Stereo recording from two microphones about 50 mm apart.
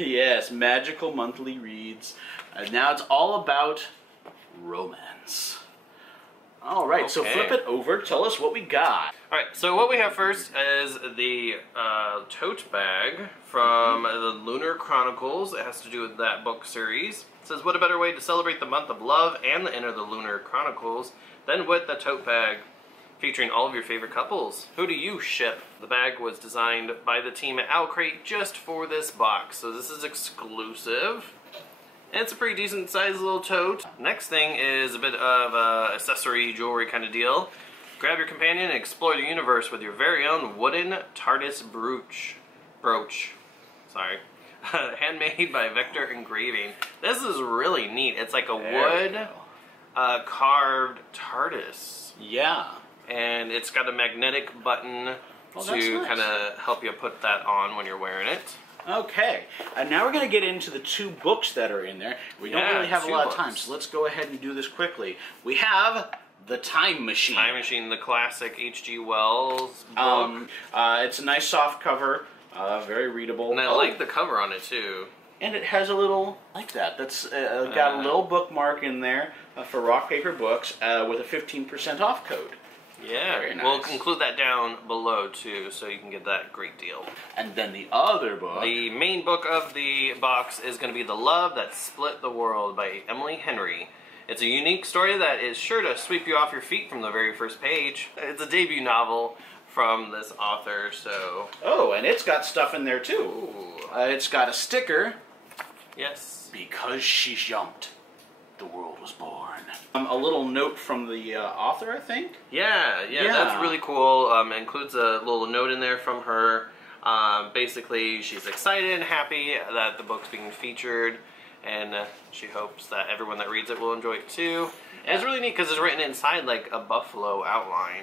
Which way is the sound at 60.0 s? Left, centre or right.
Right.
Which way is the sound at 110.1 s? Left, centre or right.
Centre.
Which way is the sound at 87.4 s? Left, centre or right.
Centre.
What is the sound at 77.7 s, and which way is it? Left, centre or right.
Speech, centre.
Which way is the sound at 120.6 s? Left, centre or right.
Centre.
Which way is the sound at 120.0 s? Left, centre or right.
Left.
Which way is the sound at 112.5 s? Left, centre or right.
Centre.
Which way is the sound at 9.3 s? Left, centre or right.
Centre.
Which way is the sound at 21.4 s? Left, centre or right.
Centre.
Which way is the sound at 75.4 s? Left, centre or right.
Centre.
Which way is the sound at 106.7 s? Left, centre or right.
Centre.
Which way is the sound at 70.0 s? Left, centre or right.
Centre.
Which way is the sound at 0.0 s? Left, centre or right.
Centre.